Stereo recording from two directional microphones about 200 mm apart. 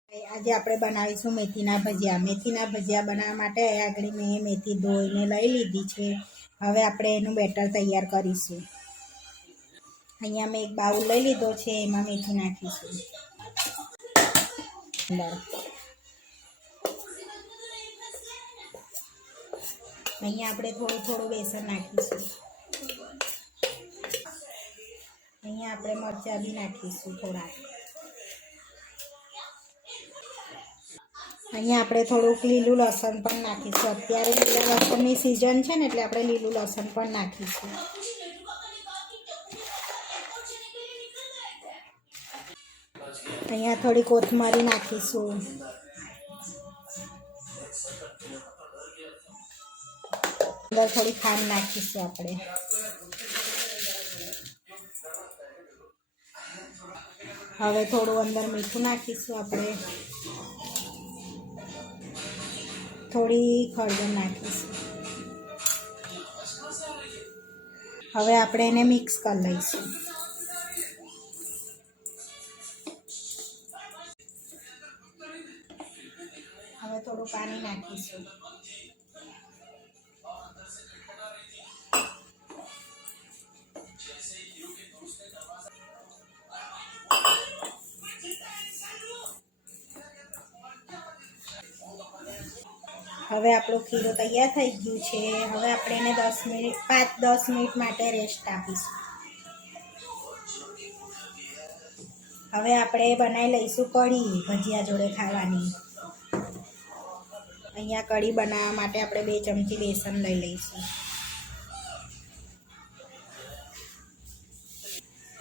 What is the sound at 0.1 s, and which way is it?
Speech, 20° left (ahead or behind).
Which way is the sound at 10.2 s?
20° left (ahead or behind).